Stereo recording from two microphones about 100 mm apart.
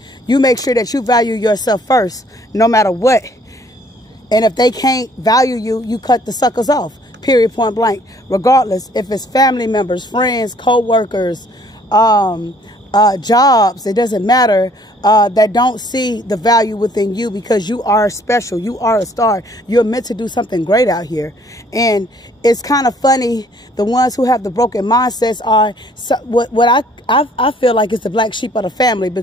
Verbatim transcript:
You make sure that you value yourself first, no matter what. And if they can't value you, you cut the suckers off, period, point blank. Regardless, if it's family members, friends, co-workers, um, uh, jobs, it doesn't matter, uh, that don't see the value within you, because you are special. You are a star. You're meant to do something great out here. And it's kind of funny. The ones who have the broken mindsets are so, what, what I, I, I feel like is the black sheep of the family.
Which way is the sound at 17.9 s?
30° left (ahead or behind).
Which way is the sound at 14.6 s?
40° left (ahead or behind).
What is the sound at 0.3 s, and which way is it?
Speech, 40° left (ahead or behind).